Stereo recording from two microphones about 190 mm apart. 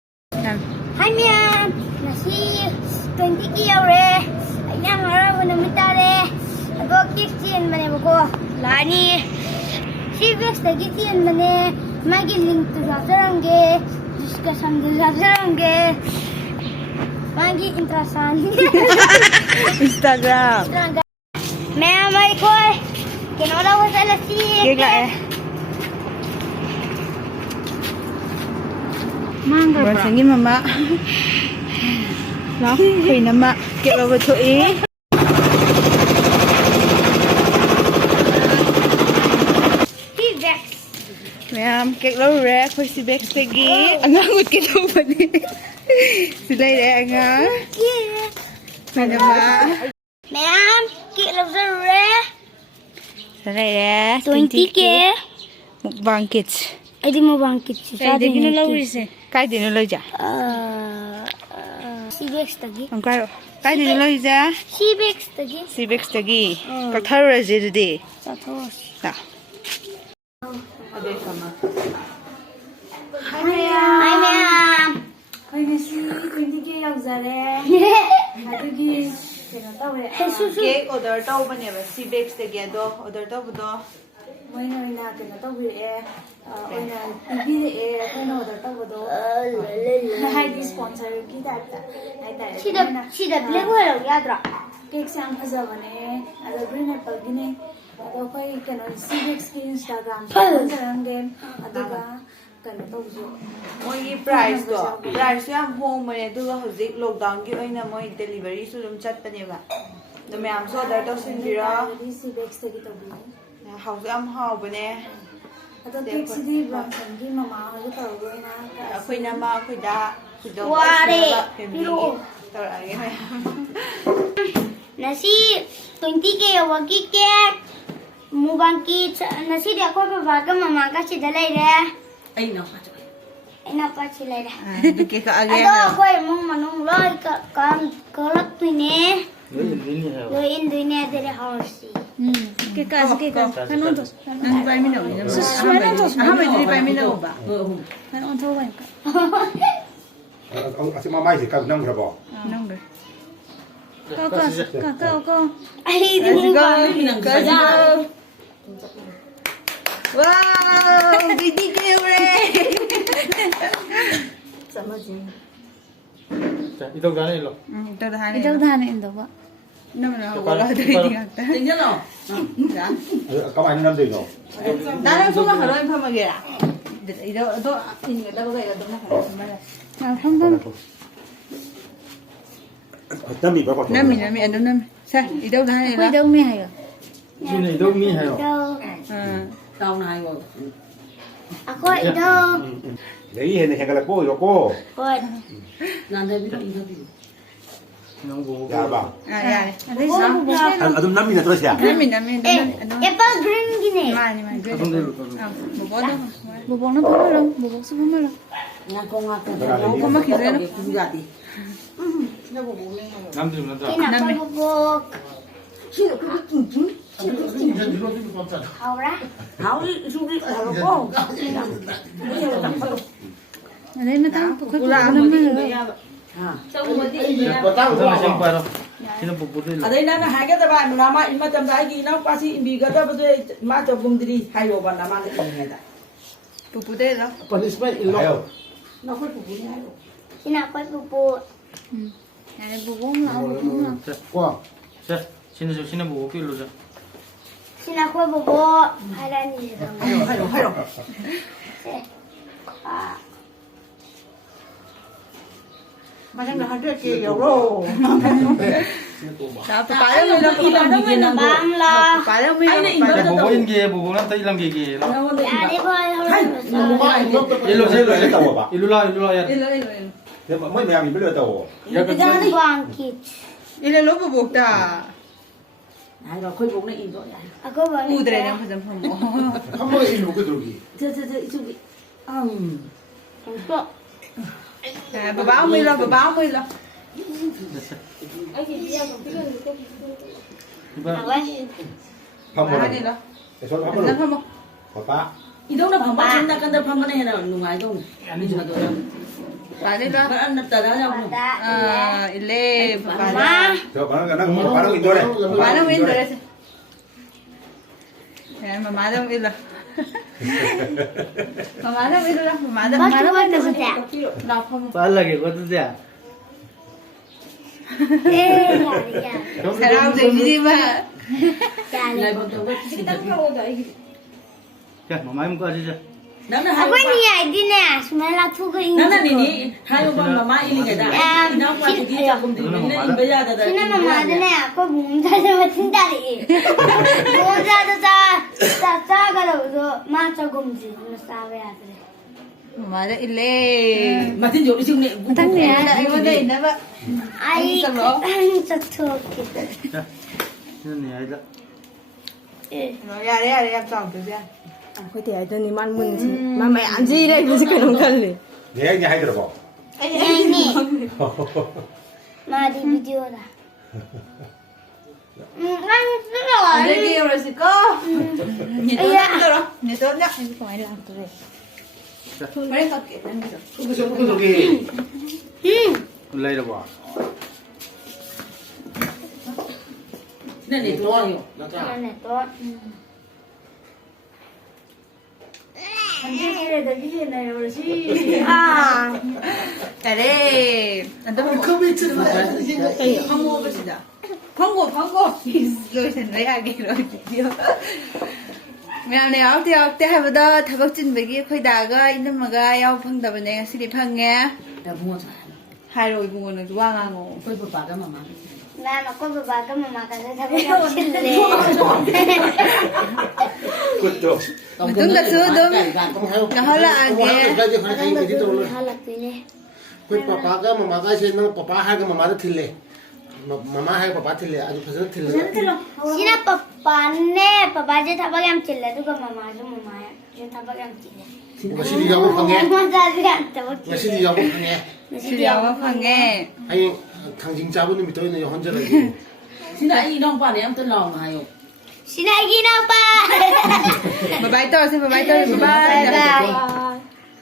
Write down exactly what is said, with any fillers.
Hi ma'am! Nasi twenty K yaure. Ayang araw na mitare. Ago kitchen mane ko. Lani. C V X ta kitchen mane. Magi link to jarange. Discussion to jarange. Magi interesan. Instagram. Ma'am ay ko. Kenora was alasi. Kaya Mangga ba? Sangin mama. Nak, kay nama. Kaya ba ito eh? Si Vex. Ma'am, kaya ba re? Kaya si Vex lagi. Ang angot kita ba ni? Sila yung nga. Kaya nama. Ma'am, kaya ba re? Sila yung twenty K. Mukbang kids. Ay di mo bang kids? Ay di kinulawis eh. Kaya di nulawis ah? C V X tagi. Ang karo. Kaya di nulawis ah? C V X tagi. C V X tagi. Kaktharo ra zir di. Kaktharo. Na. Abe kama. Hi ma'am. Hi ma'am. Ay nasi twenty K yung zare. Adagi. Cake order tau ba niya ba? C V X tagi ado. Order tau ba do? May na rin natin na ito eh. May na ibili eh. Kaya order ito ba do? Hi, di sponsor kita ata. Sida, sida black wala yadra. Cake siyang kasaban eh. Ada green apple gini. Ada kay kano C V X ki Instagram. Sponsor ang game. Ada ka kano ito jo. Moy price do. Price yung home mo eh. Duga huzik lockdown ki oy na moy delivery so dum chat pa niya ba. Dumi am so order ito sindira. C V X tagi ito ba? House am how bane ato cake sidi bang sangi mama ho to go na akhoi na ma akhoi da kudo ware pero tor age nasi twenty K wagi cake mubang ki nasi de ko ba ka mama ka si dalai re ai na pa ai na pa si lai re ke ka age ato ko mong manong lai ka kam kolak tu ne lo in dunia dere house Hmm. Que casa que casa? Kanon dos. Nang pai mina oi. Susmana dos. Ha bai diri pai mina ba. Kanon to bai ka. Asi mama isi ka nang rabo. Nang re. Ka ka ka ka ka. Ai diri pai mina ka. Wow, didi ke ore. Samajin. Ta ito gane lo. Ito dhane. Ito dhane indo ba. Năm nào có lời đi đi Tính nhất nào? Dạ. Các bạn năm gì rồi? Đã đang xuống vào rồi không mà kìa. Để đâu đâu nhìn người ta có vậy là đúng là phải nào không không. Năm mình có còn. Năm mình năm mình ăn đâu năm. Sao? Đi đâu ra này? Đi đâu mi hay rồi? Đi này đâu mi hay rồi? Đâu? À. Đâu này rồi? À cô đi đâu? Đấy hiện này cái là cô rồi cô. Cô. Làm đây biết đi đâu đi. Ya bang. Ah ya. Ada sah. Adum enam minit terus ya. enam minit, enam minit. Apple green gini. Mana mana green. Bobok dong. Bobok na bobok lang. Bobok sa bobok lang. Ngaku ngaku. Ngaku makita na. Jadi. Na bobok ni. Nam dim na ta. Nam bobok. Sino ko kin kin. Haura. Haura sugi hauro. Ada na ta. Pula na. À. Bắt đầu xem quay đâu. Ở đây nó hai cái bạn mà mà mà chấm cái gì nó qua si bị cái đó bây giờ mà chụp bung đi hai đồ bạn làm ăn được như thế này. Pupu deh lah. Punishment ilok. Nak kau pupu ni ada. Sini aku pupu. Hmm. Ada pupu lah, pupu lah. Wah. Sir, sini sini pupu kilo sir. Sini aku pupu. Ada ni. Ayo, ayo, ayo. Ah. Macam dah ada ke euro. Dah payah ni dah ilang ni nak bang lah. Payah ni. Ada bubu ini, bubu nak tak ilang gigi. Ada boleh. Ilu ilu ilu tahu apa? Ilu lah ilu lah ya. Ilu ilu ilu. Dia mau ni ambil beli tahu. Ya kan. Jangan bangkit. Ilu lo bubu dah. Nah, kalau kau bubu ni ilu ya. Aku boleh. Udara yang macam kamu. Kamu ilu ke tu? Jauh jauh itu. Um. Untuk. À, bà báo mi lo, bà báo mi lo. Không đi lo. Không không. Papa. Itu na papa cinta kan dah papa ni na nungai tu. Ani juga tu. Pani lo. Kan nak tada yang. Ah, ile papa. Coba mana kan nak parang itu deh. Parang itu deh. Ya, mama dah itu. Mama dah itu lah, mama dah. Mama dah itu saja. Lapang. Pal lagi, kau tu dia. Eh, ya. Seram jadi bah. Jangan. Kita tak tahu dah. Ya, mama yang kau aja. Nana, aku ni ada ni, semua tu kau ini. Nana ni ni, hai orang mama ini kita. Nana kau tu dia aku tu. Ini bayar dah. Sini mama ada ni, aku bungsa sama cinta ni. Bungsa tu sah, sah sah kalau tu macam gumsi, mesti bayar tu. Mama ada ile. Macam jauh sih ni. Macam ni ada, aku ada ini apa? Ay, satu kita. Ini ada. Eh, ya ya ya, macam tu dia. Aku tiada ada ni mana mungkin. Mama anjir lagi mesti kena kali. Ni ni hai terbawa. Ni ni. Mari video dah. Kan terlalu. Lagi orang siko. Ni tu terlalu. Ni tu nak. Ni kau ada apa tu? Mari kau ke. Tunggu tunggu tunggu. Hmm. Mulai terbawa. Ni ni tu ayo. Ni tu. Anjir, dah gini ni orang sih. Ah, ada. Anda pun kau bicara apa? Eh, kamu apa sih dah? Panggo, panggo. Loh, saya lagi loh dia. Macam ni, awak tiap tiap hari dah thabak cun bagi kau dah agak ini maga, awak pang dah benar sih pangnya. Dah muat. Hai loh, ibu ngono dua ngango. Kau berbaga mama. Nah, aku berbaga mama kan thabak cun le. Betul. Betul tak sudum? Kahala age. Kahala pilih. Kau papa ka mama ka sih nang papa hai ka mama tu thile. Mama hai papa thile. Aduh pasal thile. Sina papa ne papa je thapa yang thile tu ka mama je mama ya. Je thapa yang thile. Masih dia mau panggil. Masih dia mau panggil. Masih dia mau panggil. Ayo, kangjing cabu ni betul ni yang hantar lagi. Sina ini orang pa ni am tu long ayo. Sini lagi nampak. Bye bye tu, bye bye tu, bye bye.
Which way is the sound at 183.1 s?
20° right (ahead or behind).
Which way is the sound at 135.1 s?
60° left (ahead or behind).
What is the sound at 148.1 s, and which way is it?
A woman's voice, 50° right (ahead or behind).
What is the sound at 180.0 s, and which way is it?
A woman's voice, 50° right (ahead or behind).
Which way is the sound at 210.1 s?
50° left (ahead or behind).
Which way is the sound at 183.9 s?
55° left (ahead or behind).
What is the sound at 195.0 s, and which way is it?
A child's voice, 5° left (ahead or behind).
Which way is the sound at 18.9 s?
Centre (ahead or behind).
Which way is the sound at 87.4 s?
20° left (ahead or behind).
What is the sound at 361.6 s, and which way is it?
Speech, 50° right (ahead or behind).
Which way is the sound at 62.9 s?
10° right (ahead or behind).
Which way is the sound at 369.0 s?
40° left (ahead or behind).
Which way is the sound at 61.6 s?
25° left (ahead or behind).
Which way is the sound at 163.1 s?
55° right (ahead or behind).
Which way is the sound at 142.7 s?
50° right (ahead or behind).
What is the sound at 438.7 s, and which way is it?
A woman's voice, 50° left (ahead or behind).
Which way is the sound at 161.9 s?
55° left (ahead or behind).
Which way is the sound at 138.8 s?
Centre (ahead or behind).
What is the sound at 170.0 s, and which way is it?
Speech, 50° left (ahead or behind).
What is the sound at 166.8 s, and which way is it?
A man's voice, 10° right (ahead or behind).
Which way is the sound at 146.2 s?
60° left (ahead or behind).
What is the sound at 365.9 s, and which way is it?
A child's voice, centre (ahead or behind).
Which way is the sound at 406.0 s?
40° left (ahead or behind).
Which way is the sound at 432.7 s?
Centre (ahead or behind).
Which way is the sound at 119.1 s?
Centre (ahead or behind).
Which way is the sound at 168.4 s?
50° right (ahead or behind).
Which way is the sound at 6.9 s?
15° left (ahead or behind).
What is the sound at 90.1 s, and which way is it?
A woman's voice, 20° left (ahead or behind).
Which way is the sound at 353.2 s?
15° left (ahead or behind).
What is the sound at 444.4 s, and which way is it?
A woman's voice, 50° left (ahead or behind).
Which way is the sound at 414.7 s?
55° left (ahead or behind).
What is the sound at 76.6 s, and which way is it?
A child's voice, 20° left (ahead or behind).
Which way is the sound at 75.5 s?
20° left (ahead or behind).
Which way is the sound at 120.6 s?
5° left (ahead or behind).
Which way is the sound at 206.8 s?
50° right (ahead or behind).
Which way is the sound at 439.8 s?
60° left (ahead or behind).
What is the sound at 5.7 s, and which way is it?
Child singing, 15° left (ahead or behind).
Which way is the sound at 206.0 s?
55° left (ahead or behind).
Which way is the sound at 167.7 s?
55° left (ahead or behind).